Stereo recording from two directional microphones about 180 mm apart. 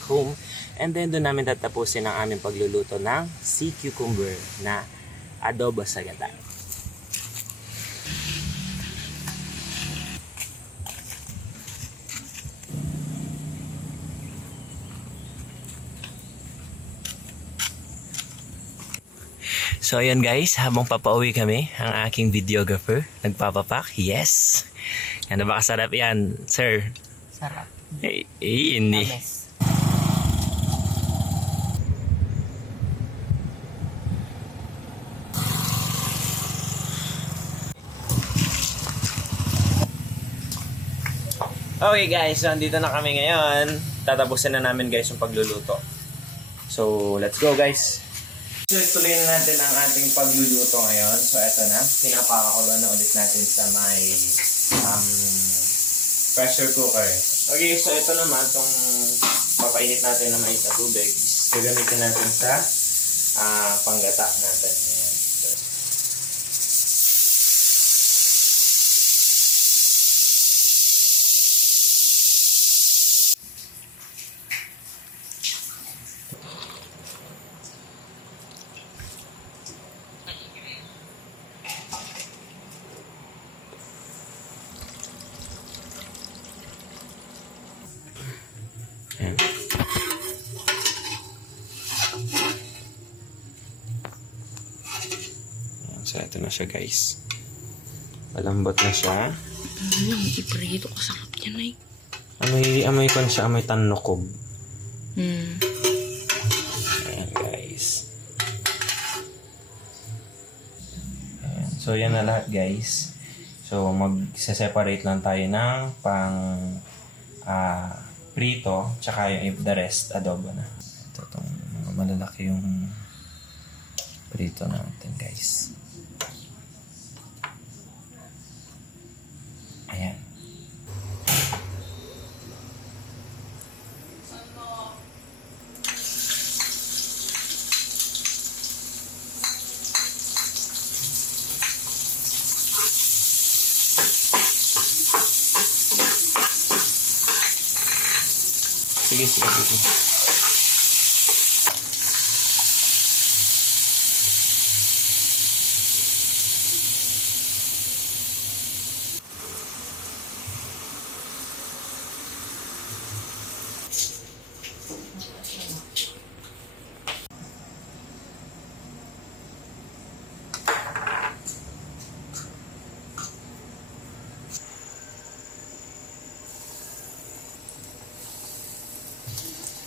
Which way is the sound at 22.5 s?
5° left (ahead or behind).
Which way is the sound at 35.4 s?
15° left (ahead or behind).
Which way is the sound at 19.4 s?
Centre (ahead or behind).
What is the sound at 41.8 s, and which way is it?
Speech, centre (ahead or behind).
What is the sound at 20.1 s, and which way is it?
Speech, 5° left (ahead or behind).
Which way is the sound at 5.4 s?
20° right (ahead or behind).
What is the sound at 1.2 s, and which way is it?
Speech, 5° right (ahead or behind).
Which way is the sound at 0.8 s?
20° right (ahead or behind).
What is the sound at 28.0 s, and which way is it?
Speech, centre (ahead or behind).